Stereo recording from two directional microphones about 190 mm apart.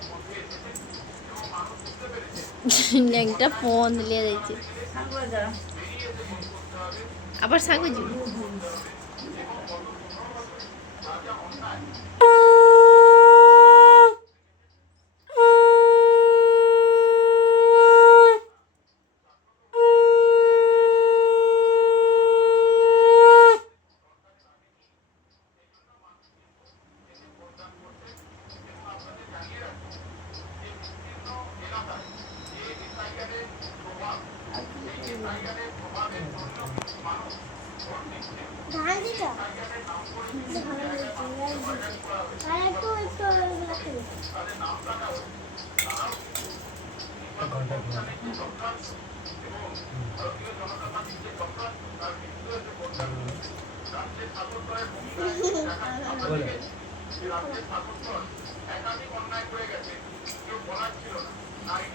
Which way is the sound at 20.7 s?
25° left (ahead or behind).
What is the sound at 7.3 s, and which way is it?
Speech, 40° left (ahead or behind).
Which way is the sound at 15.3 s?
25° left (ahead or behind).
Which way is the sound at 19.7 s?
25° left (ahead or behind).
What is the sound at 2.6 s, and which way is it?
A woman's voice, 25° left (ahead or behind).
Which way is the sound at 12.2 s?
25° left (ahead or behind).